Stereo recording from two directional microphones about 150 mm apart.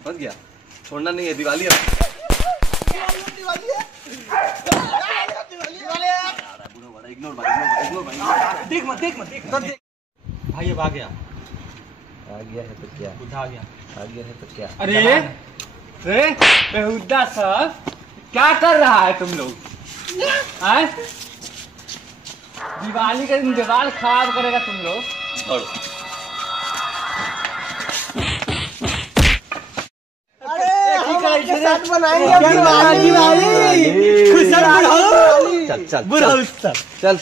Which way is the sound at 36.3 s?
20° left (ahead or behind).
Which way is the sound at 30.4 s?
5° left (ahead or behind).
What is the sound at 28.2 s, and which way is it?
Whack, centre (ahead or behind).